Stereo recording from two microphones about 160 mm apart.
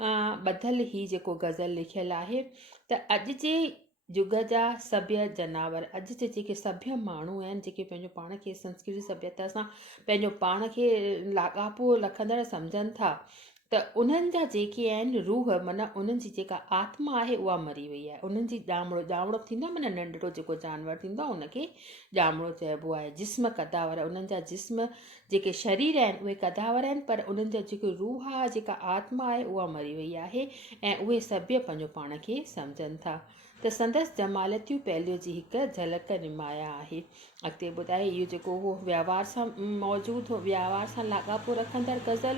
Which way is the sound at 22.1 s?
40° right (ahead or behind).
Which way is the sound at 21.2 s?
40° right (ahead or behind).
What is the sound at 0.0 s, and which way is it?
Speech, 40° right (ahead or behind).